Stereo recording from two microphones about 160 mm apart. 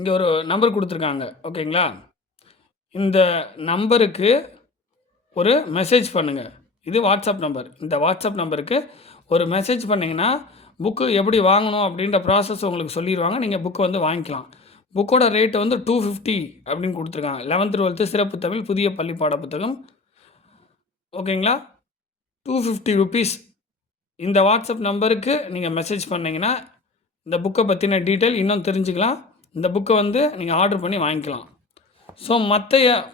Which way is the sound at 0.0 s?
35° left (ahead or behind).